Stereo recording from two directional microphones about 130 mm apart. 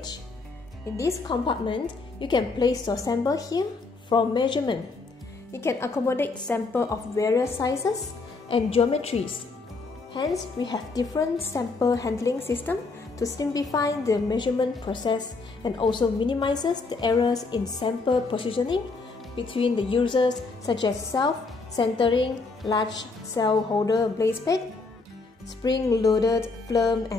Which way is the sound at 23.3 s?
30° left (ahead or behind).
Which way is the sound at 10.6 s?
30° left (ahead or behind).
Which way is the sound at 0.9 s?
25° left (ahead or behind).